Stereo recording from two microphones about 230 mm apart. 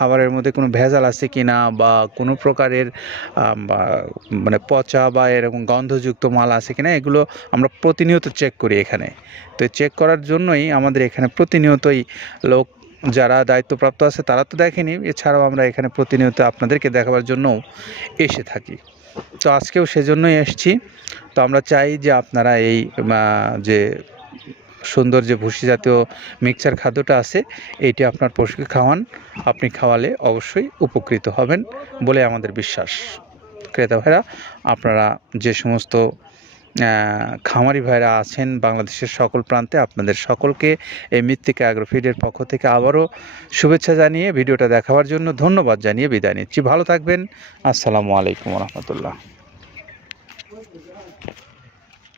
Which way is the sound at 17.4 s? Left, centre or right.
Right.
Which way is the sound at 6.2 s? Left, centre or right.
Right.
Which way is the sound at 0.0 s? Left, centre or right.
Right.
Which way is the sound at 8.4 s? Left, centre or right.
Right.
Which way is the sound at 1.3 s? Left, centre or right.
Right.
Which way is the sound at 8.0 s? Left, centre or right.
Right.